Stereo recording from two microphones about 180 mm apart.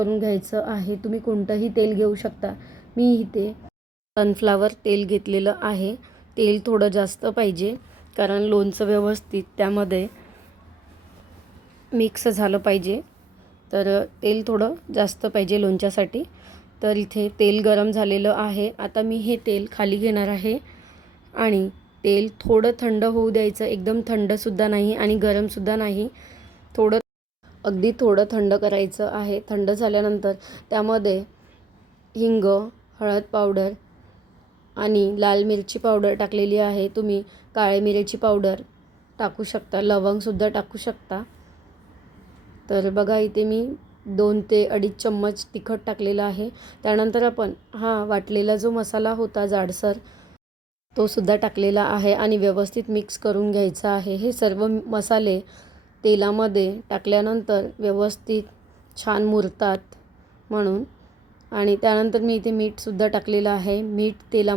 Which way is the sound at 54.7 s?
15° right (ahead or behind).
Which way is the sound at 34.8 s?
25° right (ahead or behind).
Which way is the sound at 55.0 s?
25° right (ahead or behind).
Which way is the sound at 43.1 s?
25° right (ahead or behind).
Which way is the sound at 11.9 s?
15° right (ahead or behind).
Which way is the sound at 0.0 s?
20° right (ahead or behind).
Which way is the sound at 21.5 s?
20° right (ahead or behind).